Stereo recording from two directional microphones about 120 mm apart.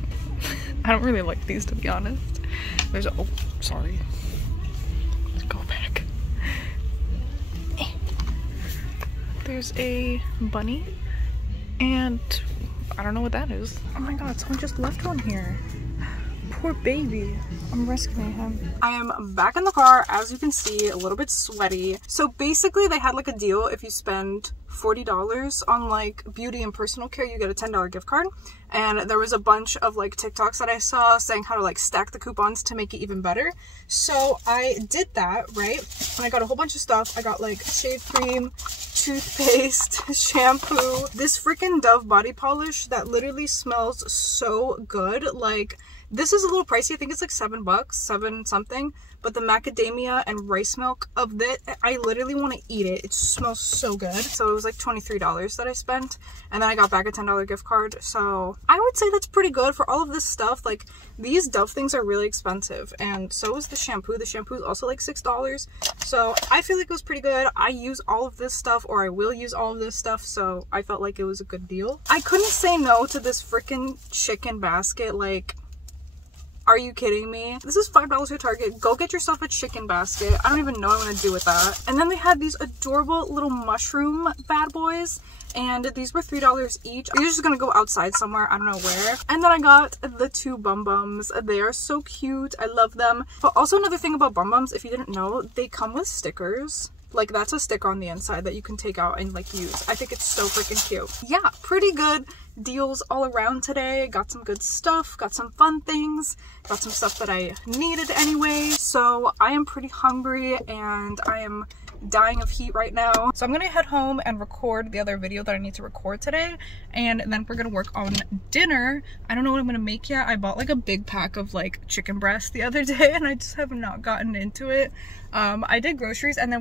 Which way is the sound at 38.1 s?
35° right (ahead or behind).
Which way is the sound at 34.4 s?
30° right (ahead or behind).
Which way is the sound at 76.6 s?
25° right (ahead or behind).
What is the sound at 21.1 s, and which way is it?
Speech, 20° right (ahead or behind).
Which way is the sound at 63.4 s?
25° right (ahead or behind).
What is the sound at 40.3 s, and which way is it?
Speech, 25° right (ahead or behind).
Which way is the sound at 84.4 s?
20° right (ahead or behind).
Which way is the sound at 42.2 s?
30° right (ahead or behind).